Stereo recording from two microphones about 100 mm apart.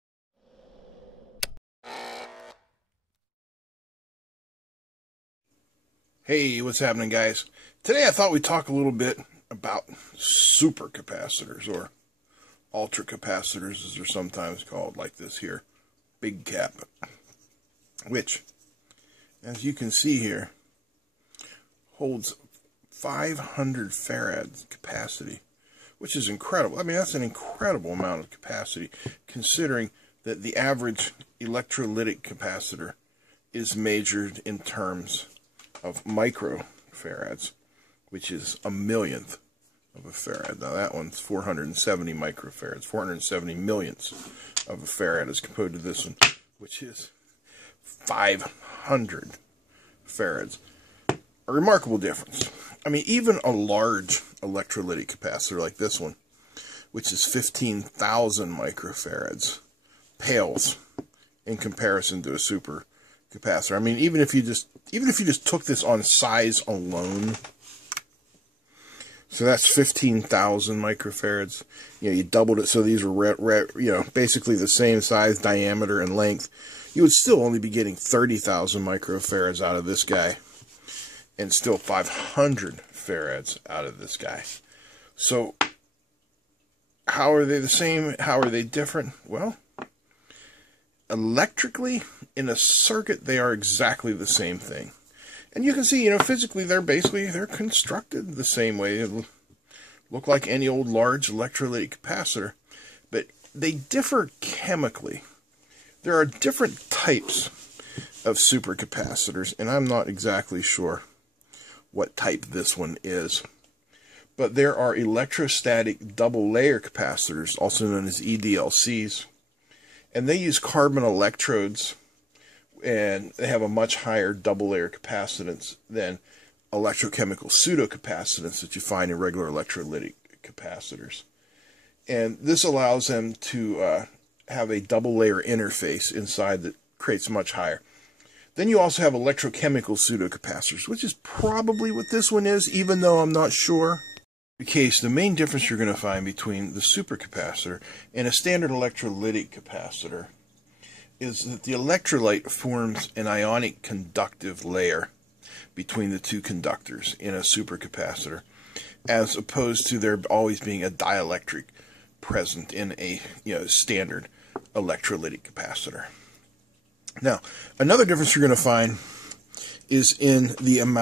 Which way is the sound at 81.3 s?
25° right (ahead or behind).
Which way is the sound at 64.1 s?
35° right (ahead or behind).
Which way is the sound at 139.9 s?
25° right (ahead or behind).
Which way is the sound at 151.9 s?
5° right (ahead or behind).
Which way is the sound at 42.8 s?
20° right (ahead or behind).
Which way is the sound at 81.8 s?
10° right (ahead or behind).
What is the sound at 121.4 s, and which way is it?
Speech, 5° right (ahead or behind).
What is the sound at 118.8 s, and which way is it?
Speech, 5° right (ahead or behind).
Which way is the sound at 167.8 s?
25° right (ahead or behind).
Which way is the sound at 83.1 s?
15° right (ahead or behind).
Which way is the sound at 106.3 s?
15° right (ahead or behind).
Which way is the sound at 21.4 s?
25° right (ahead or behind).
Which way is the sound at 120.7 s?
20° right (ahead or behind).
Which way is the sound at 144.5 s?
15° right (ahead or behind).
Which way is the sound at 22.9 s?
20° right (ahead or behind).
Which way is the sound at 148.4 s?
5° left (ahead or behind).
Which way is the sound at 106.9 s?
25° right (ahead or behind).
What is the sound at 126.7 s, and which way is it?
Speech, 25° right (ahead or behind).